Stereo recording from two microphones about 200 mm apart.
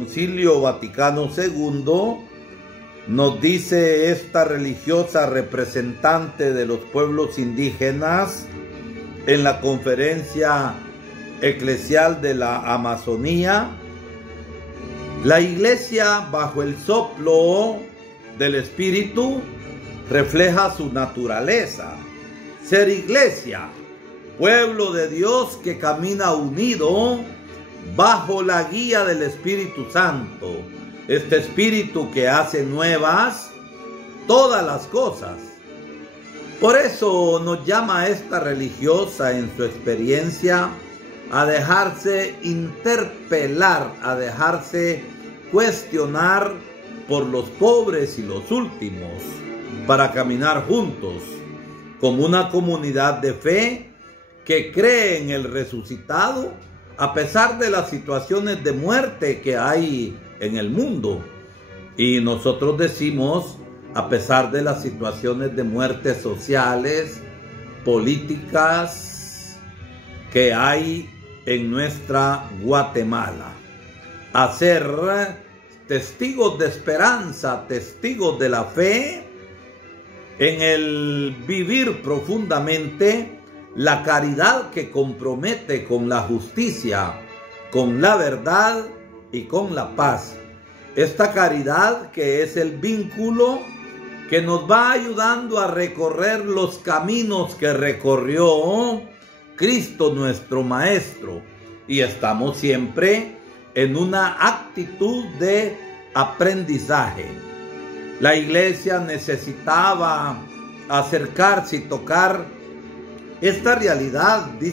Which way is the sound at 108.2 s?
10° left (ahead or behind).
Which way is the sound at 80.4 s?
15° left (ahead or behind).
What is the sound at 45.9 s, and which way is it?
A man's voice, 15° left (ahead or behind).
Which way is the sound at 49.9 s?
15° left (ahead or behind).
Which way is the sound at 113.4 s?
15° left (ahead or behind).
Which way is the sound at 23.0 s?
10° left (ahead or behind).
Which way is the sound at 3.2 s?
15° left (ahead or behind).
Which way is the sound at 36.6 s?
15° left (ahead or behind).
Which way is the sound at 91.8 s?
15° left (ahead or behind).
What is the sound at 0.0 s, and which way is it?
Speech, 10° left (ahead or behind).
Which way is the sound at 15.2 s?
10° left (ahead or behind).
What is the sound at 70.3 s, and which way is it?
A man's voice, 10° left (ahead or behind).